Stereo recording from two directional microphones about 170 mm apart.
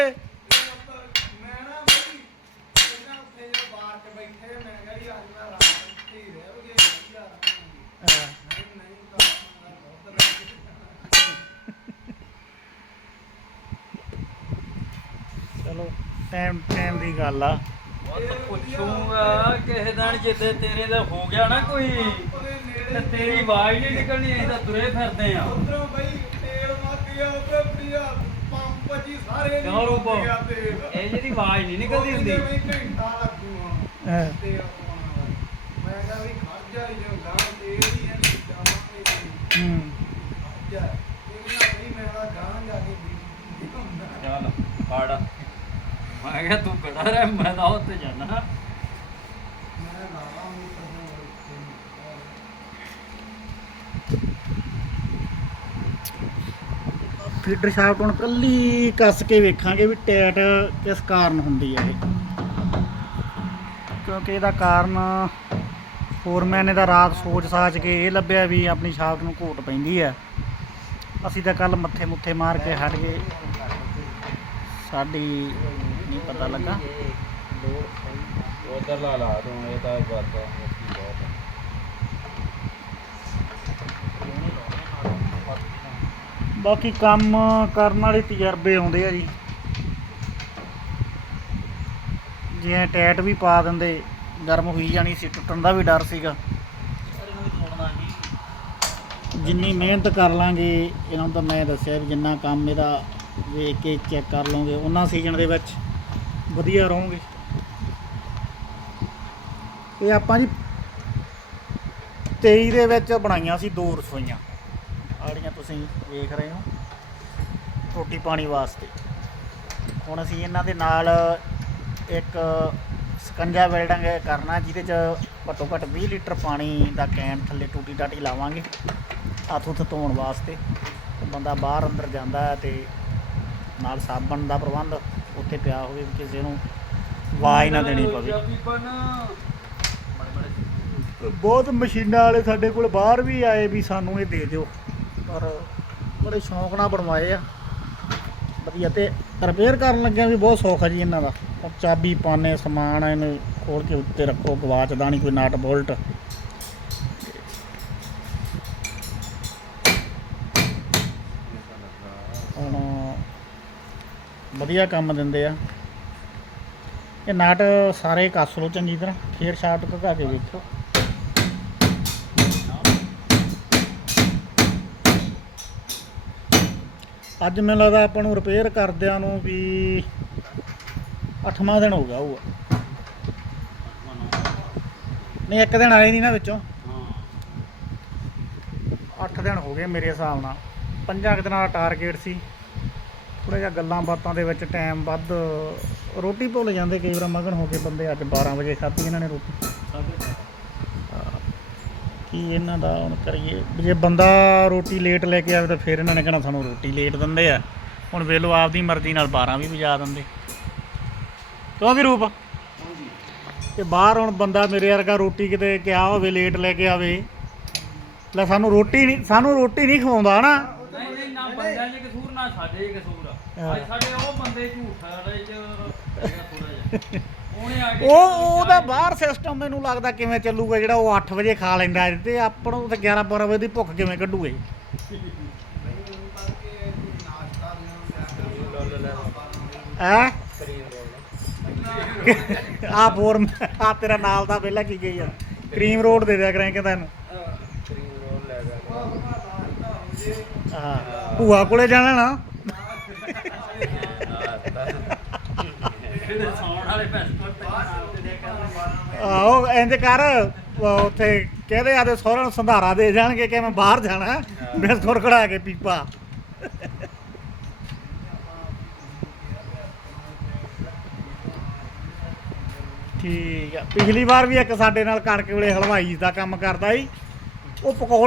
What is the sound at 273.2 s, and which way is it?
Speech, 5° right (ahead or behind).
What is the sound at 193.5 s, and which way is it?
Speech, 10° left (ahead or behind).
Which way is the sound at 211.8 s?
5° right (ahead or behind).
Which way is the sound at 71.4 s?
20° left (ahead or behind).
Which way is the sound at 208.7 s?
5° left (ahead or behind).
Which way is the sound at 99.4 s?
35° left (ahead or behind).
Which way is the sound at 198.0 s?
10° left (ahead or behind).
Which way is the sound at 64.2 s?
15° left (ahead or behind).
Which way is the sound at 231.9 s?
Centre (ahead or behind).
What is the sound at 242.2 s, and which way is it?
A man's voice, centre (ahead or behind).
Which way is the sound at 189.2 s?
15° left (ahead or behind).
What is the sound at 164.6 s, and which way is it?
Speech, 25° left (ahead or behind).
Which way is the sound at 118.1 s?
5° left (ahead or behind).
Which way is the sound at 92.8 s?
20° left (ahead or behind).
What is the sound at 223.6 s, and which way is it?
Speech, centre (ahead or behind).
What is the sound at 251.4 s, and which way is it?
A man's voice, centre (ahead or behind).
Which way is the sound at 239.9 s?
5° right (ahead or behind).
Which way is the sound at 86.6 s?
5° left (ahead or behind).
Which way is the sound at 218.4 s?
Centre (ahead or behind).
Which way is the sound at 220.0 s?
Centre (ahead or behind).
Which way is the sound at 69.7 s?
20° left (ahead or behind).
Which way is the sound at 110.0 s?
20° left (ahead or behind).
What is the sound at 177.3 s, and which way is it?
Speech, 40° left (ahead or behind).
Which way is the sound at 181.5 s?
35° left (ahead or behind).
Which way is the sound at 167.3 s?
25° left (ahead or behind).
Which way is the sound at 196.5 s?
35° left (ahead or behind).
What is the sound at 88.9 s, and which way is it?
Speech, 20° left (ahead or behind).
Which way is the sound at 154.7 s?
25° left (ahead or behind).